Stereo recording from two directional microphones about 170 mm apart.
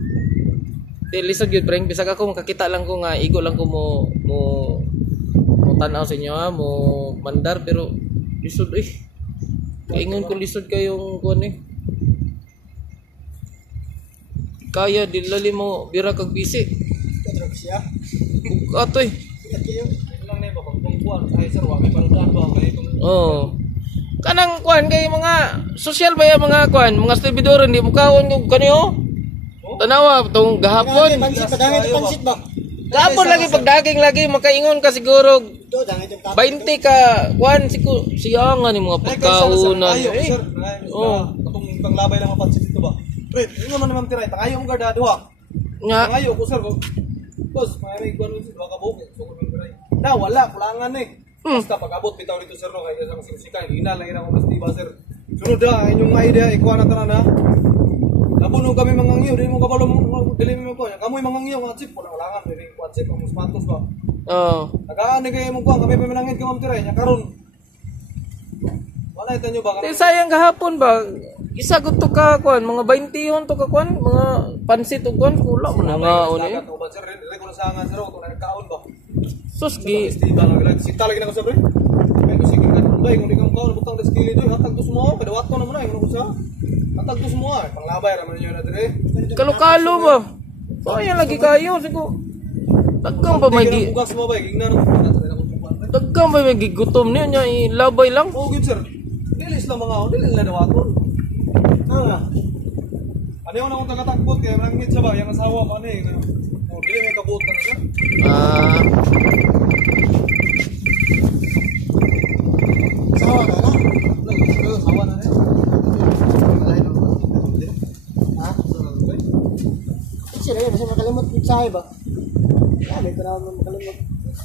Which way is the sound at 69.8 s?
10° right (ahead or behind).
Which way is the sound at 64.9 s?
45° left (ahead or behind).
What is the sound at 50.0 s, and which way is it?
Speech, 55° left (ahead or behind).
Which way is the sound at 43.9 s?
45° left (ahead or behind).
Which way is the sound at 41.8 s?
45° left (ahead or behind).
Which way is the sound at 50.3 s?
40° left (ahead or behind).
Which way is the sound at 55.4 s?
50° left (ahead or behind).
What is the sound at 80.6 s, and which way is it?
Speech, 50° left (ahead or behind).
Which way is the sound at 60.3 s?
50° left (ahead or behind).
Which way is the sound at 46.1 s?
50° left (ahead or behind).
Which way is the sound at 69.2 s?
45° left (ahead or behind).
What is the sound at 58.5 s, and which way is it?
Speech, 55° left (ahead or behind).